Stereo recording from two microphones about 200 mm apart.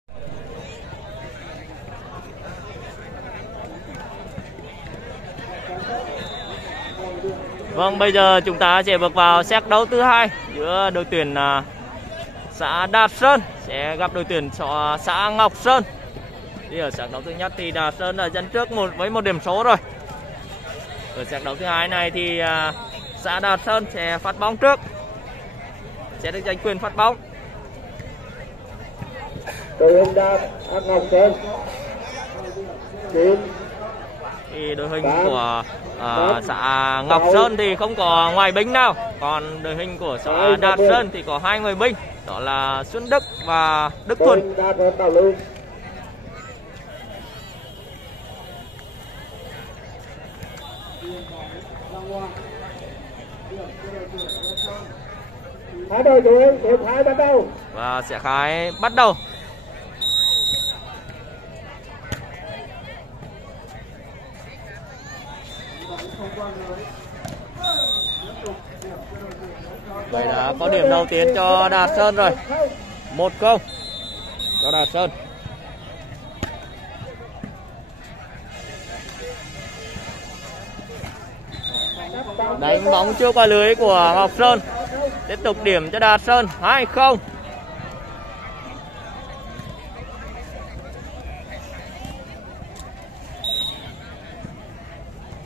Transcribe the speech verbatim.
Vâng, bây giờ chúng ta sẽ bước vào set đấu thứ hai giữa đội tuyển uh, xã Đạt Sơn sẽ gặp đội tuyển xã Ngọc Sơn. Thì ở set đấu thứ nhất thì Đạt Sơn đã dẫn trước một với một điểm số rồi. Ở set đấu thứ hai này thì uh, xã Đạt Sơn sẽ phát bóng trước, sẽ được giành quyền phát bóng. Đội hình Đạt Ngọc Sơn thì đội hình của uh, xã Ngọc Sơn thì không có ngoại binh nào, còn đội hình của xã Đạt Sơn thì có hai ngoại binh, đó là Xuân Đức và Đức Thuần. Và sẽ khai bắt đầu. Vậy đã có điểm đầu tiên cho Đạt Sơn rồi, một không cho Đạt Sơn. Đánh bóng chưa qua lưới của Ngọc Sơn, tiếp tục điểm cho Đạt Sơn, hai không.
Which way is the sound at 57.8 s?
5° left (ahead or behind).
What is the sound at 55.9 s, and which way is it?
A man's voice, 40° left (ahead or behind).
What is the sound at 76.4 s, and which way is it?
Basketball bounce, 30° right (ahead or behind).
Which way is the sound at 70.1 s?
20° right (ahead or behind).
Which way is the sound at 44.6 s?
40° left (ahead or behind).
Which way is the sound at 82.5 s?
20° right (ahead or behind).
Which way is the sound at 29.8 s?
40° left (ahead or behind).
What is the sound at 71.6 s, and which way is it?
Speech, 15° right (ahead or behind).